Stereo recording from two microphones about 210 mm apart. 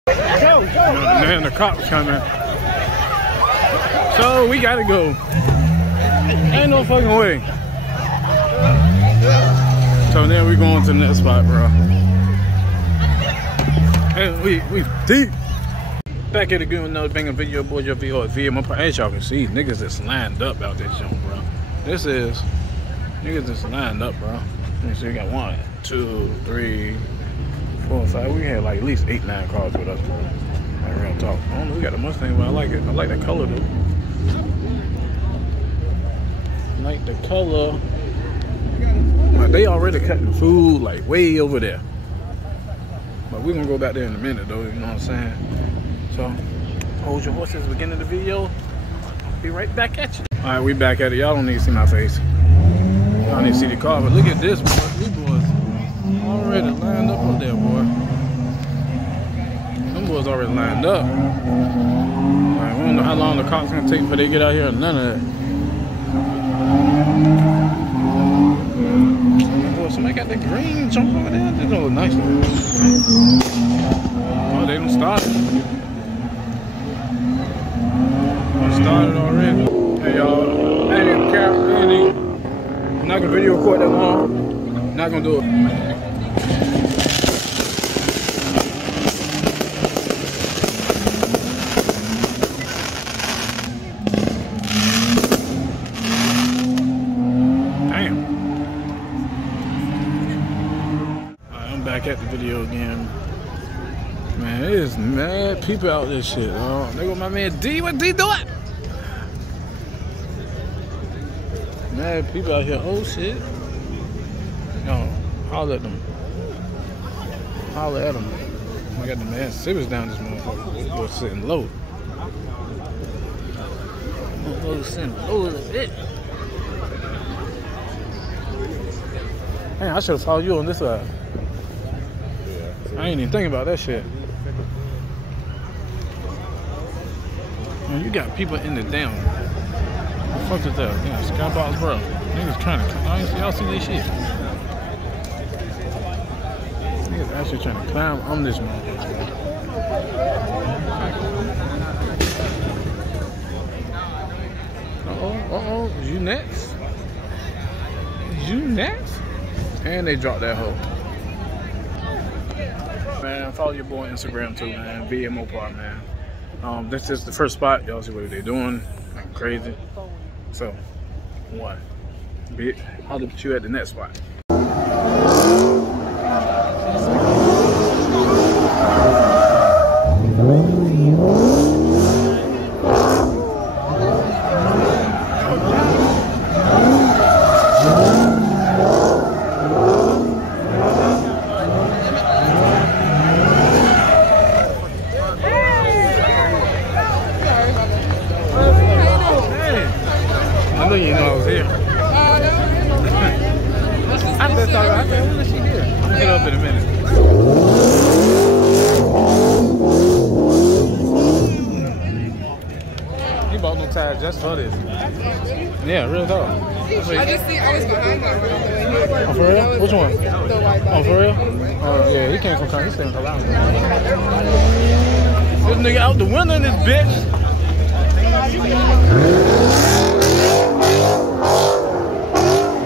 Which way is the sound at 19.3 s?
20° right (ahead or behind).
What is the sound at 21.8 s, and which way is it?
Speech, 5° left (ahead or behind).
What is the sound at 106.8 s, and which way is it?
Speech, centre (ahead or behind).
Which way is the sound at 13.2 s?
50° left (ahead or behind).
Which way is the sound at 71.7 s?
Centre (ahead or behind).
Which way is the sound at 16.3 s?
10° left (ahead or behind).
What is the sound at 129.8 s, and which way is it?
Speech, 15° left (ahead or behind).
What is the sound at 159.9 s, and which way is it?
Speech, 15° left (ahead or behind).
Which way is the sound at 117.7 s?
15° left (ahead or behind).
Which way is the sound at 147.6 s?
25° left (ahead or behind).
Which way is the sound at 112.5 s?
30° left (ahead or behind).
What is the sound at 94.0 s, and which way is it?
Fireworks, centre (ahead or behind).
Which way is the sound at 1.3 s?
5° left (ahead or behind).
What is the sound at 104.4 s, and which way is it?
Speech, centre (ahead or behind).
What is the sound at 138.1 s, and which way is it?
Speech, centre (ahead or behind).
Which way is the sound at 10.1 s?
20° left (ahead or behind).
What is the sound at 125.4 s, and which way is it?
Speech, 10° left (ahead or behind).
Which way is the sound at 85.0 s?
Centre (ahead or behind).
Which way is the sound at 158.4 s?
5° left (ahead or behind).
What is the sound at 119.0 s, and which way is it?
Speech, centre (ahead or behind).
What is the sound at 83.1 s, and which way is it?
Speech, 5° left (ahead or behind).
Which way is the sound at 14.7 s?
15° left (ahead or behind).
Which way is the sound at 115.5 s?
Centre (ahead or behind).